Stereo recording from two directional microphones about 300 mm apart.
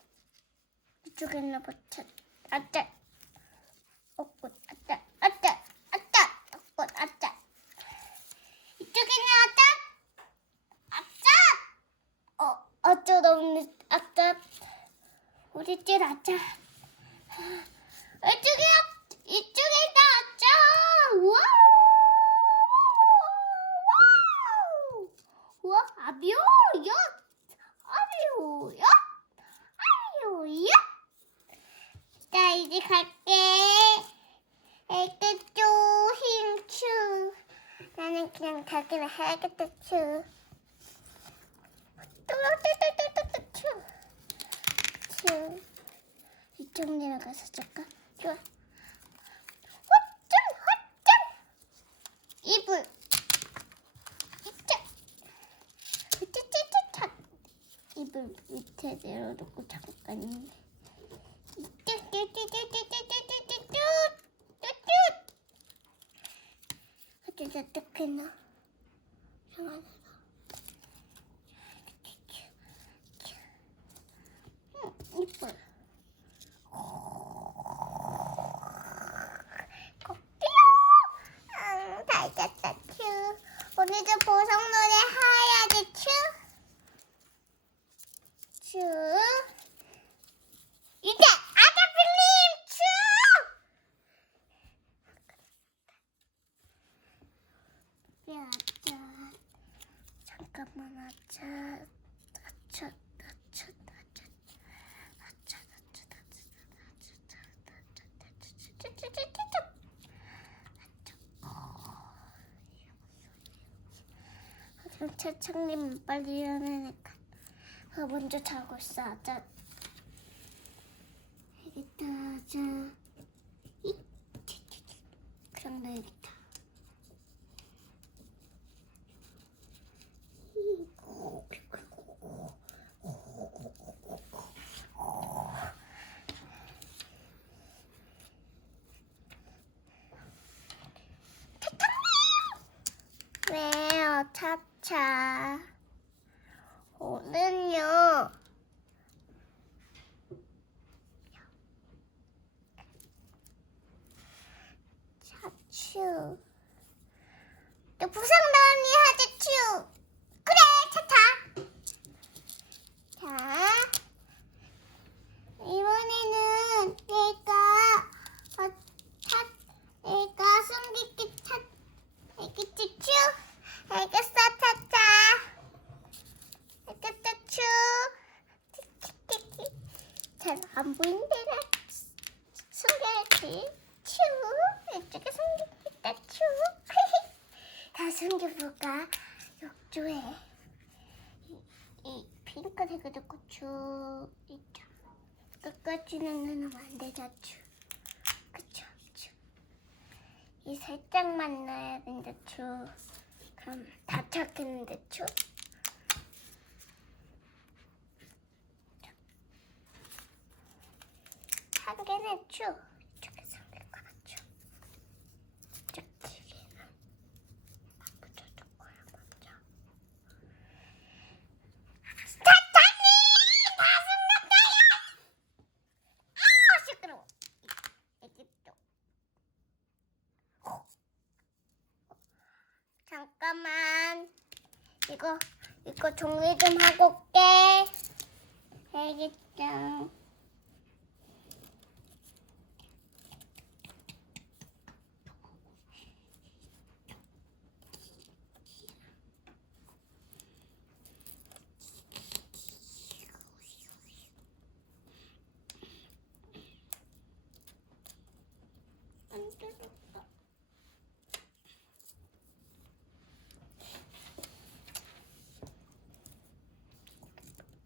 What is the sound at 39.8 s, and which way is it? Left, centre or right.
A child's voice, centre.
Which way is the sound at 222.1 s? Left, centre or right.
Centre.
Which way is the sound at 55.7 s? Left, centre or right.
Centre.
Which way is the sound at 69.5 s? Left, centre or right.
Centre.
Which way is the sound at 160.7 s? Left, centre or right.
Centre.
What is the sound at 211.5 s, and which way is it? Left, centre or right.
Camera, centre.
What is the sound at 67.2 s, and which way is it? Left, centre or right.
Speech, centre.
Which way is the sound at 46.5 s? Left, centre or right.
Centre.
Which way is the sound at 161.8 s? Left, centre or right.
Centre.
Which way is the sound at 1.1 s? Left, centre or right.
Centre.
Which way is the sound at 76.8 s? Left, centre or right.
Centre.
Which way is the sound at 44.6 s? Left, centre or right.
Centre.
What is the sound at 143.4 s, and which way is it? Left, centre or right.
Child singing, centre.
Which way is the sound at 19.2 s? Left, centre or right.
Centre.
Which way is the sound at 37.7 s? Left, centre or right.
Centre.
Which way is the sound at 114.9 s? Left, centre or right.
Centre.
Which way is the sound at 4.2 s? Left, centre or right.
Centre.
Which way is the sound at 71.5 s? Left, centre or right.
Centre.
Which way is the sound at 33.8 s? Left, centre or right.
Right.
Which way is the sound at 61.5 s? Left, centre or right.
Centre.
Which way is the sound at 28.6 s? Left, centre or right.
Centre.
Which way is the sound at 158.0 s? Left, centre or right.
Centre.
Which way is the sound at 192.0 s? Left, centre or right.
Centre.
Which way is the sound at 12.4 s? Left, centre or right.
Right.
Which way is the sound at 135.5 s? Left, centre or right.
Centre.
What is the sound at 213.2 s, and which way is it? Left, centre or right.
Whispering, centre.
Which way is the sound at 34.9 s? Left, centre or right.
Right.